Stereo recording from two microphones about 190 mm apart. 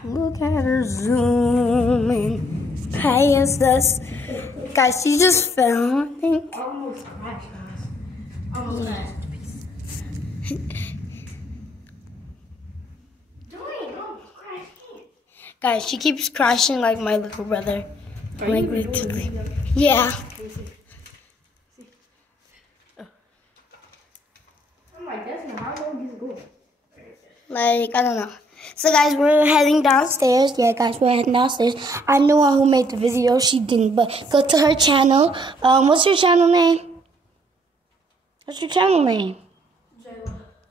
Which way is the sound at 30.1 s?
15° right (ahead or behind).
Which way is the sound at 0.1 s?
15° left (ahead or behind).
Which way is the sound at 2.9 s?
10° left (ahead or behind).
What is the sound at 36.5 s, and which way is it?
A woman's voice, 20° right (ahead or behind).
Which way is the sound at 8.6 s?
15° left (ahead or behind).